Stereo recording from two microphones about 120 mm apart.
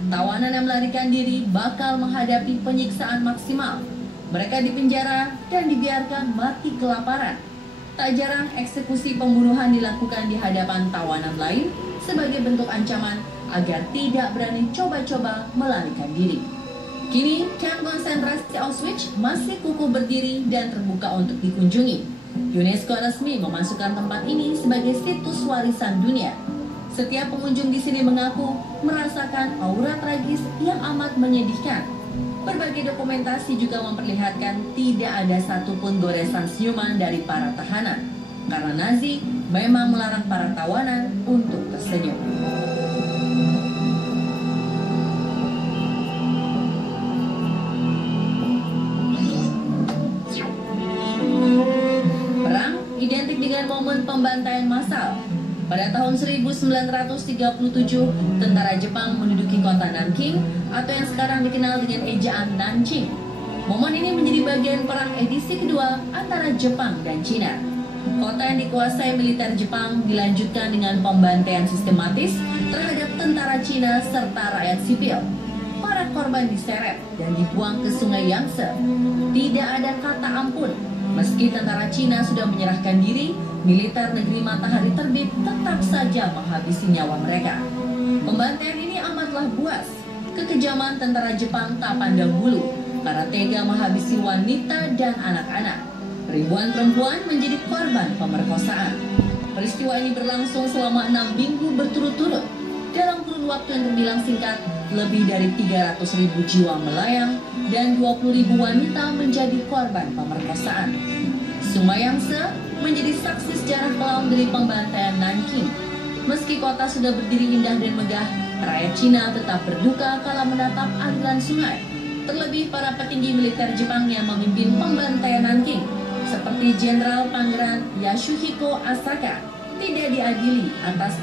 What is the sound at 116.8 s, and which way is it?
A woman's voice, 40° right (ahead or behind).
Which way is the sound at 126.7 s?
40° right (ahead or behind).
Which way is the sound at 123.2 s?
40° right (ahead or behind).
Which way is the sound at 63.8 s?
40° right (ahead or behind).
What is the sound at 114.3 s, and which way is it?
A woman's voice, 40° right (ahead or behind).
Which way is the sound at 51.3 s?
40° right (ahead or behind).